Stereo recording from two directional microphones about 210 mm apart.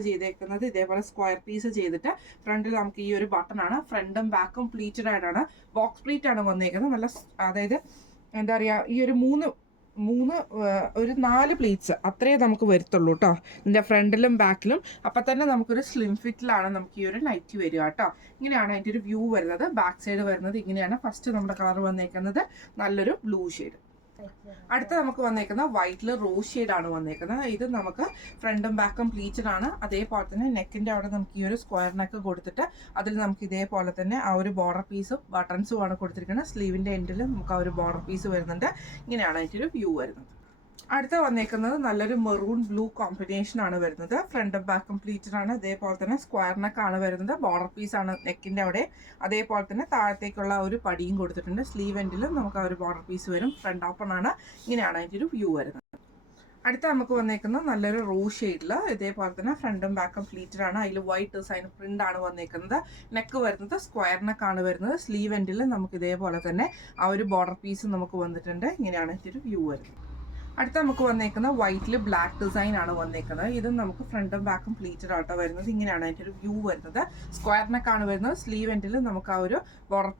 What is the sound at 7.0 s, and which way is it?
A woman's voice, 20° left (ahead or behind).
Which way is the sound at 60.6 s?
15° left (ahead or behind).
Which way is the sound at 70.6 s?
15° left (ahead or behind).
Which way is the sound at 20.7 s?
20° left (ahead or behind).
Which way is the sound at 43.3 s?
15° left (ahead or behind).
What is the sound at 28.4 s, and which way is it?
Speech, 20° left (ahead or behind).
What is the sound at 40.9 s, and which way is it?
Speech, 10° left (ahead or behind).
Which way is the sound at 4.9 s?
20° left (ahead or behind).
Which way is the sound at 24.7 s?
15° left (ahead or behind).